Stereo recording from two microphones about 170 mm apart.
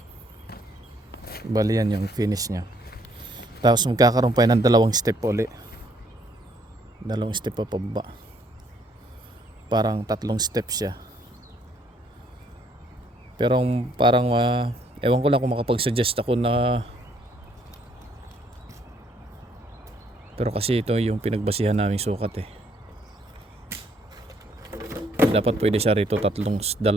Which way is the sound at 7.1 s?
25° right (ahead or behind).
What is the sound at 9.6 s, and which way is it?
Speech, 25° right (ahead or behind).